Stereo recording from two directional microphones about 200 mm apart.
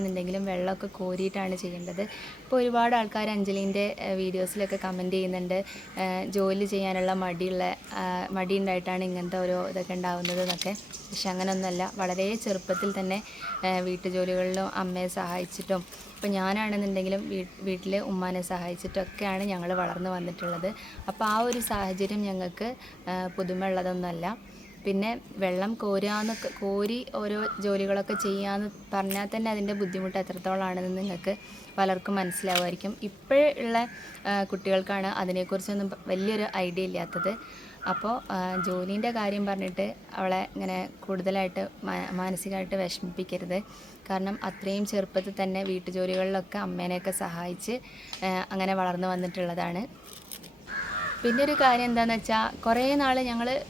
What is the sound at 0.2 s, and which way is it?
A woman's voice, centre (ahead or behind).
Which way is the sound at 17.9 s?
Centre (ahead or behind).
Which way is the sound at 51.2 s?
Centre (ahead or behind).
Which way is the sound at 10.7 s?
Centre (ahead or behind).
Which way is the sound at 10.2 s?
20° right (ahead or behind).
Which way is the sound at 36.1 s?
Centre (ahead or behind).